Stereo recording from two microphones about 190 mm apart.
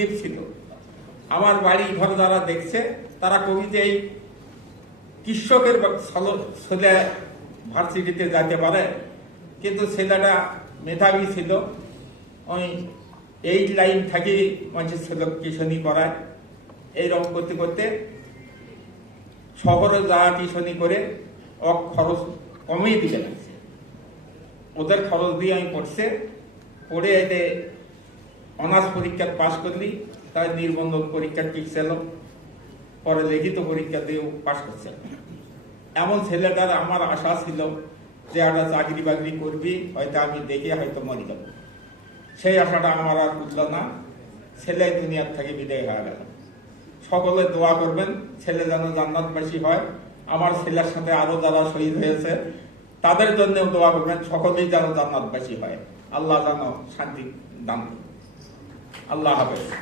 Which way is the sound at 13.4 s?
40° left (ahead or behind).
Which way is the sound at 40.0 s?
35° left (ahead or behind).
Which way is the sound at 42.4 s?
35° left (ahead or behind).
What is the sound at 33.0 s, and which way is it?
A man's voice, 35° left (ahead or behind).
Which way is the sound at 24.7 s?
35° left (ahead or behind).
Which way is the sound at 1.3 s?
40° left (ahead or behind).